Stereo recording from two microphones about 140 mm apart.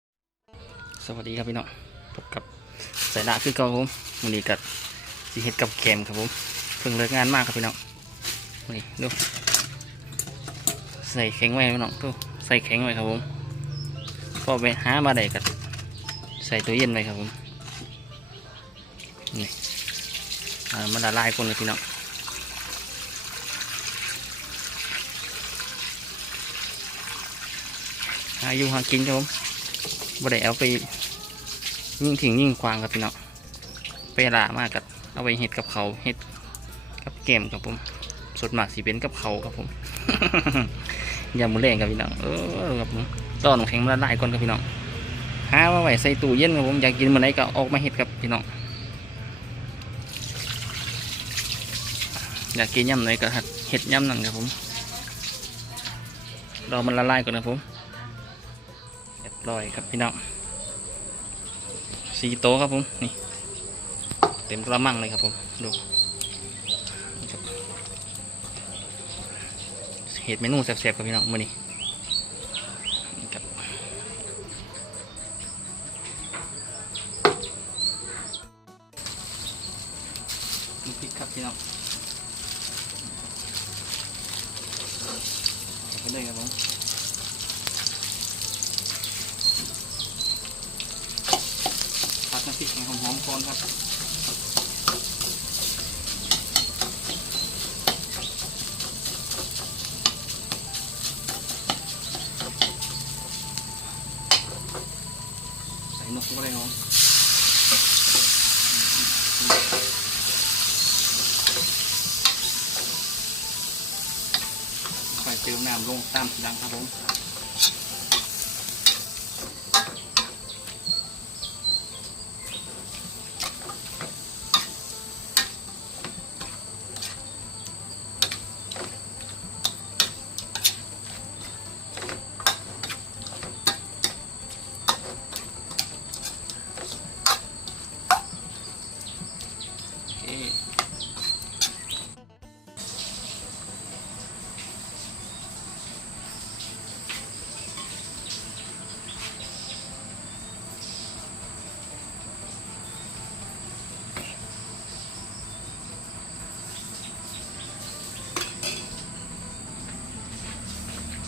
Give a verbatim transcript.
สวัสดีครับพี่น้องพบกับสายดาคือเก่าผมวันนี้กับสีเห็ดกับแกมครับผมเพิ่งเลิกงานมากครับพี่น้องวันนี้ดูใส่แข็งไว้พี่น้องดูใส่แข็งไว้ครับผมพอไปหามาได้กับใส่ตัวเย็นไว้ครับผมนี่มันละลายคนเลยพี่น้องหาอยู่หากินครับผมบ่ได้เอาไปยิ่งถึงยิ่งควางครับพี่น้องไปลามากกับเอาไปเห็ดกับเขาเห็ดกับแกมครับผมสดมากสีเป็นกับเขาครับผม ยำหมูแดงครับพี่น้องเออครับผมต้อนแข็งละลายก่อนครับพี่น้องหามาไว้ใส่ตู้เย็นครับผมอยากกินเมื่อไหร่ก็ออกมาเห็ดครับพี่น้องอยากกินยำไหนก็เห็ดยำนั่นครับผมรอมันละลายก่อนนะผมเรียบร้อยครับพี่น้องสีโตครับผมนี่เต็มกระมังเลยครับผมดูเห็ดเมนูแซ่บๆครับพี่น้องมื้อนี้ครับพริกครับพี่น้องไปเลยครับผมผัดน้ำพริกให้หอมๆก่อนครับใส่นกอะไรน้องใส่เติมน้ำลงตามสีดังครับผม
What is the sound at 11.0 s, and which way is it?
Speech, 15° left (ahead or behind).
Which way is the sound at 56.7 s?
5° left (ahead or behind).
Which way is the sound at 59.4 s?
10° left (ahead or behind).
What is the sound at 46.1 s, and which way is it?
Speech, 10° left (ahead or behind).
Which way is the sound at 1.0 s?
20° left (ahead or behind).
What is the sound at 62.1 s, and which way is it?
Speech, 5° left (ahead or behind).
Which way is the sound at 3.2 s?
5° left (ahead or behind).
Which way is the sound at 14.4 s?
10° left (ahead or behind).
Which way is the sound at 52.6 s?
10° left (ahead or behind).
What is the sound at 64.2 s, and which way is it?
Speech, 10° left (ahead or behind).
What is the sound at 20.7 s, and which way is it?
Speech, 5° left (ahead or behind).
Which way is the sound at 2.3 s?
15° left (ahead or behind).